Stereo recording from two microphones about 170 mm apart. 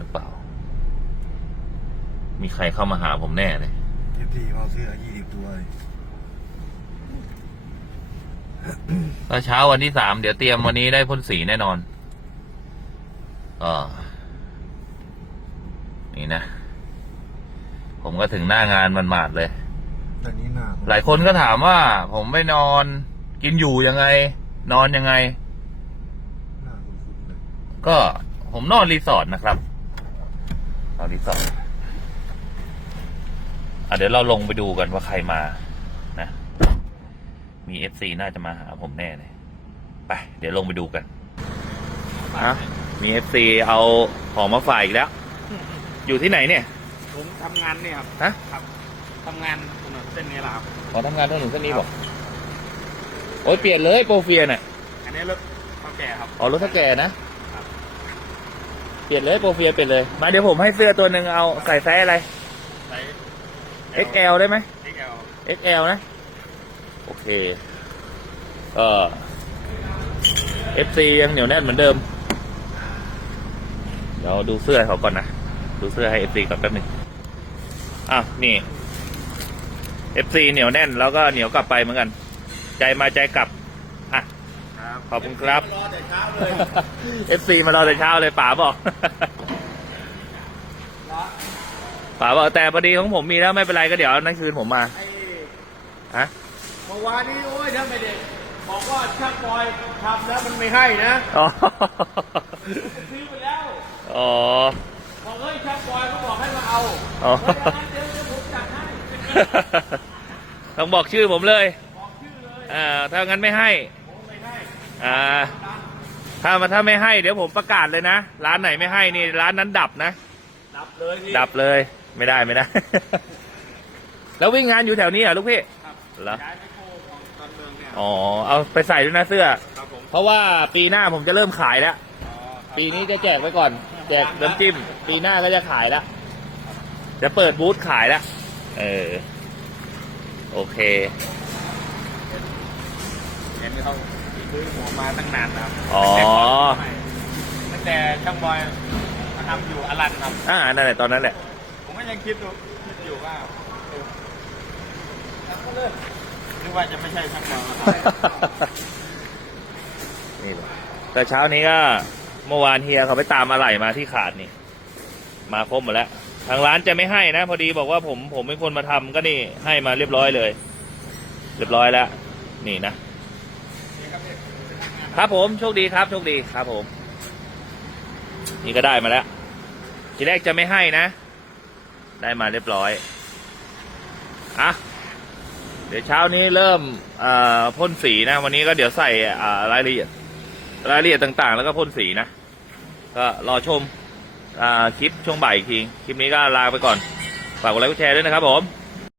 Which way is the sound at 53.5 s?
40° left (ahead or behind).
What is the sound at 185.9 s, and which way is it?
Speech, 10° left (ahead or behind).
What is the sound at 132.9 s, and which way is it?
A man's voice, 35° left (ahead or behind).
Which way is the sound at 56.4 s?
20° left (ahead or behind).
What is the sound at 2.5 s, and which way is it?
Speech, 10° left (ahead or behind).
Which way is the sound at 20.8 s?
15° left (ahead or behind).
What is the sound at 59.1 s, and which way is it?
Speech, 30° left (ahead or behind).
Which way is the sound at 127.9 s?
Centre (ahead or behind).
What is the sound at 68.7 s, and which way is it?
Speech, 35° left (ahead or behind).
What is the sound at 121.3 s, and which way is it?
A man's voice, 10° left (ahead or behind).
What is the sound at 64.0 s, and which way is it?
Speech, 15° left (ahead or behind).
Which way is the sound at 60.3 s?
20° left (ahead or behind).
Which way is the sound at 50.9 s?
40° left (ahead or behind).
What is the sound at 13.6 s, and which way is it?
A man's voice, centre (ahead or behind).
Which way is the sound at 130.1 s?
40° left (ahead or behind).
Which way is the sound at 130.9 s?
20° left (ahead or behind).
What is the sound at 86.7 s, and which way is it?
A man's voice, 25° left (ahead or behind).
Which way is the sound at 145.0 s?
5° left (ahead or behind).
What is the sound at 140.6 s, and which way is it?
Speech, centre (ahead or behind).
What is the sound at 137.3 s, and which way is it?
Speech, 25° left (ahead or behind).